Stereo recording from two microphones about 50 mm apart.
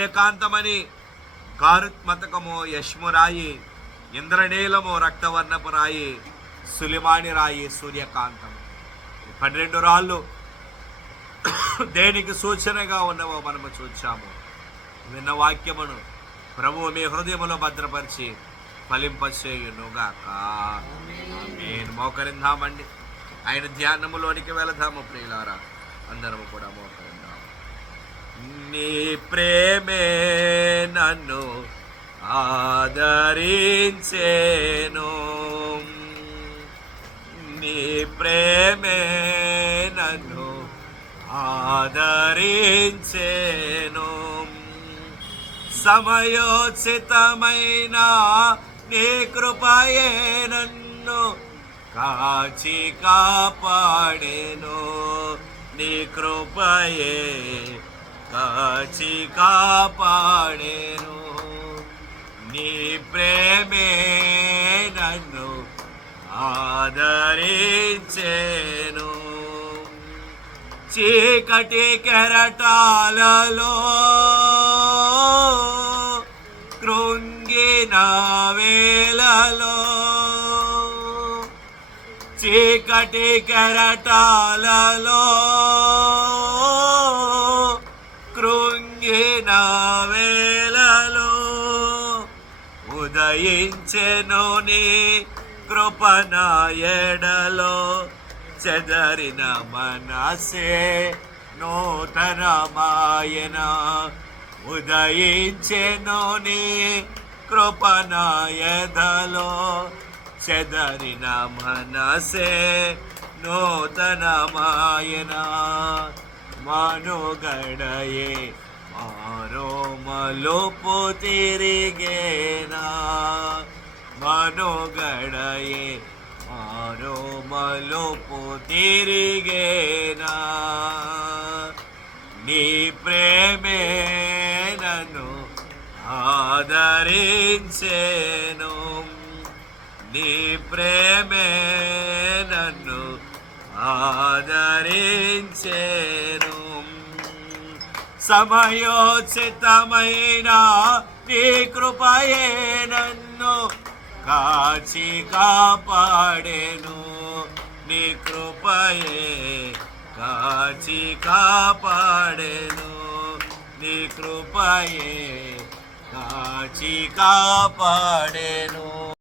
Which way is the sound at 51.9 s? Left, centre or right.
Right.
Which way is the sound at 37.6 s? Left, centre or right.
Right.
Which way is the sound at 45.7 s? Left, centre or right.
Right.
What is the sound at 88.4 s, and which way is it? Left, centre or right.
Mantra, right.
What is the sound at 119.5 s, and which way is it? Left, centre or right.
Mantra, right.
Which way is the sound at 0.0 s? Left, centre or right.
Centre.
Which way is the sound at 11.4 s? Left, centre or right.
Right.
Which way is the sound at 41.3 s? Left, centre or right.
Right.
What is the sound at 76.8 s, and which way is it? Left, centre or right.
Music, right.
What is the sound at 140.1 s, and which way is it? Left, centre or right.
Mantra, right.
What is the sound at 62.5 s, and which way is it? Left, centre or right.
Mantra, right.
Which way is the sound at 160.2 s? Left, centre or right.
Right.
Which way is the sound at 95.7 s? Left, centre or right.
Right.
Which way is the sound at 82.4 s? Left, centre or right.
Right.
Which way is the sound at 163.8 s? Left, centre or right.
Right.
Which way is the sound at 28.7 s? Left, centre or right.
Right.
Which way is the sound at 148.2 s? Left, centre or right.
Right.